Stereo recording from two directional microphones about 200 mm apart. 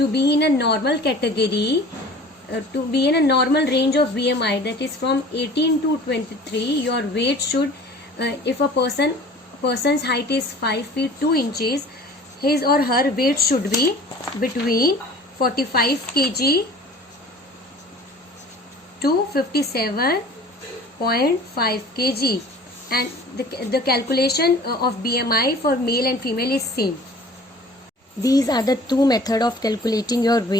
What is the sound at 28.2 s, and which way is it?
Speech, 20° left (ahead or behind).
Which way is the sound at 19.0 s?
50° left (ahead or behind).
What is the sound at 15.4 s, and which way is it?
A woman's voice, 50° left (ahead or behind).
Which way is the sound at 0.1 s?
55° left (ahead or behind).